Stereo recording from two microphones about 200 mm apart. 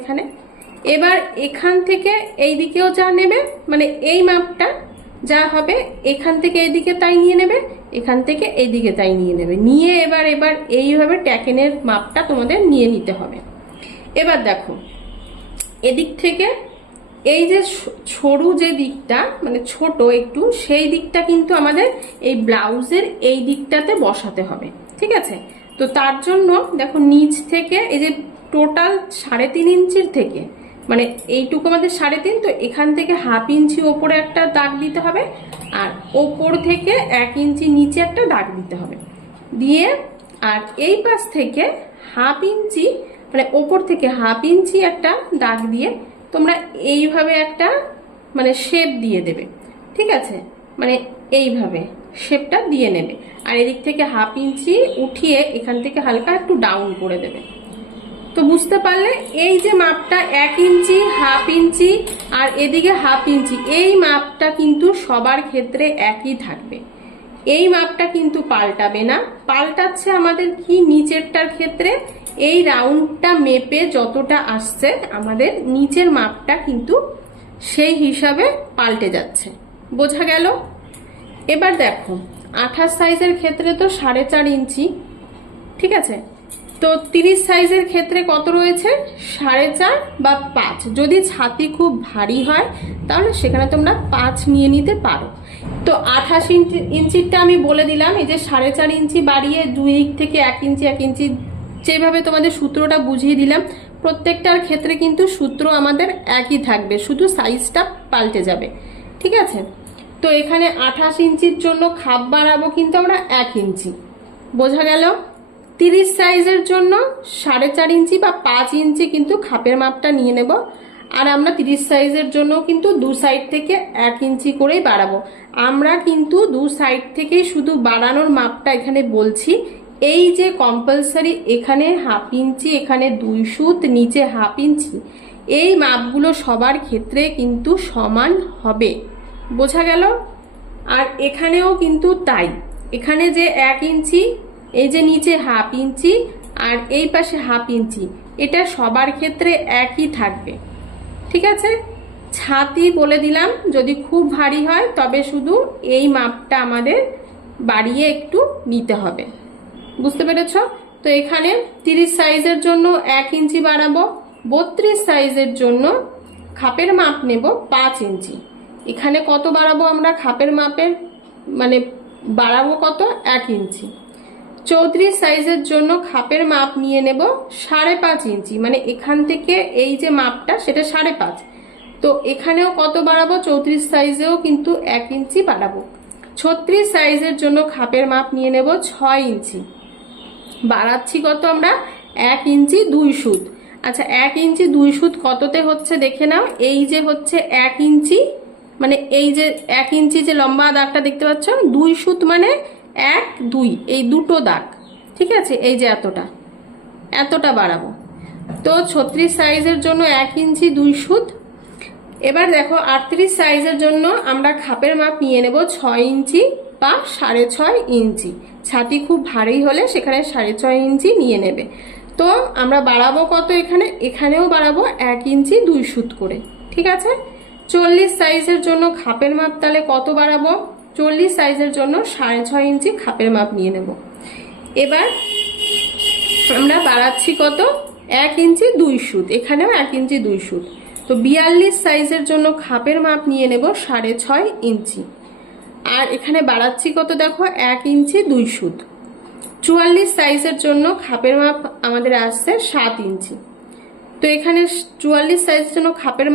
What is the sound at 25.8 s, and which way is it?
A woman's voice, 55° right (ahead or behind).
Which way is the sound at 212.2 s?
55° right (ahead or behind).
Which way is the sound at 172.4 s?
65° right (ahead or behind).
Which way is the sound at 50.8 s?
55° right (ahead or behind).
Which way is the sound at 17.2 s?
60° right (ahead or behind).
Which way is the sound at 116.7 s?
60° right (ahead or behind).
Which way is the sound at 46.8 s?
55° right (ahead or behind).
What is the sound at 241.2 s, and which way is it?
A woman's voice, 50° right (ahead or behind).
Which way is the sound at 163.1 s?
65° right (ahead or behind).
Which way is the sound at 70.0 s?
60° right (ahead or behind).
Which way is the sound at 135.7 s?
60° right (ahead or behind).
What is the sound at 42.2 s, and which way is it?
A woman's voice, 60° right (ahead or behind).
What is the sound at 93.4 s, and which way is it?
A woman's voice, 60° right (ahead or behind).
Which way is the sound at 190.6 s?
55° right (ahead or behind).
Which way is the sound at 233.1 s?
55° right (ahead or behind).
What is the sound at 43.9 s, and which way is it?
A woman's voice, 55° right (ahead or behind).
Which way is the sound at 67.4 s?
55° right (ahead or behind).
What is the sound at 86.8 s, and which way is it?
A woman's voice, 45° right (ahead or behind).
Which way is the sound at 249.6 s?
50° right (ahead or behind).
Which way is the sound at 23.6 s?
60° right (ahead or behind).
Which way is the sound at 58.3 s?
50° right (ahead or behind).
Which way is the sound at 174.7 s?
60° right (ahead or behind).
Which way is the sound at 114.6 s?
60° right (ahead or behind).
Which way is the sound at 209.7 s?
60° right (ahead or behind).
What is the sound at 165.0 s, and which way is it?
A woman's voice, 65° right (ahead or behind).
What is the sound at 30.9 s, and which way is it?
A woman's voice, 55° right (ahead or behind).